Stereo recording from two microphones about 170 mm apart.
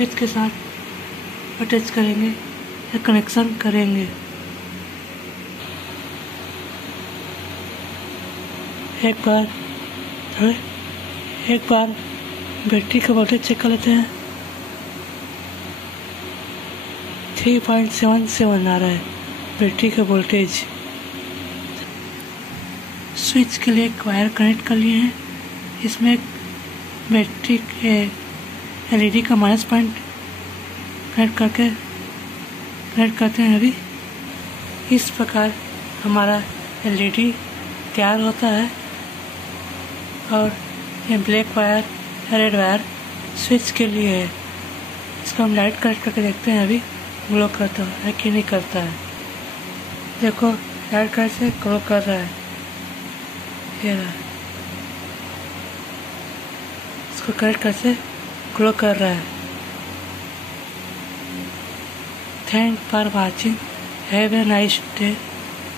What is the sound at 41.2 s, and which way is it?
Speech, 10° left (ahead or behind).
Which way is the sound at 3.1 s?
10° left (ahead or behind).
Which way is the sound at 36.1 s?
15° left (ahead or behind).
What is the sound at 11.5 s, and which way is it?
Speech, 30° left (ahead or behind).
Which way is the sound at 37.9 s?
15° left (ahead or behind).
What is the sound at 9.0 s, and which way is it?
Speech, 30° left (ahead or behind).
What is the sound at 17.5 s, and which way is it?
Speech, 40° left (ahead or behind).